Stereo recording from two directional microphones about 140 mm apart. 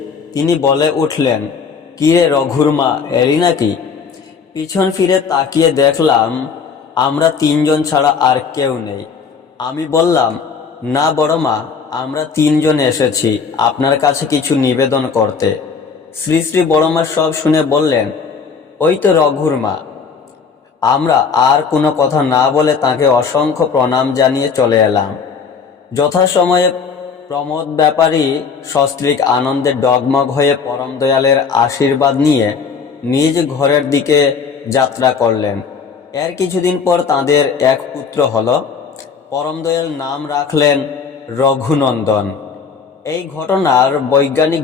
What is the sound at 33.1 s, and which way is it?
Speech, 25° left (ahead or behind).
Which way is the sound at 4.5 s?
25° left (ahead or behind).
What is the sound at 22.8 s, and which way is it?
Speech, 25° left (ahead or behind).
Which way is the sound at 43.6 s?
20° left (ahead or behind).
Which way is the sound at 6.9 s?
25° left (ahead or behind).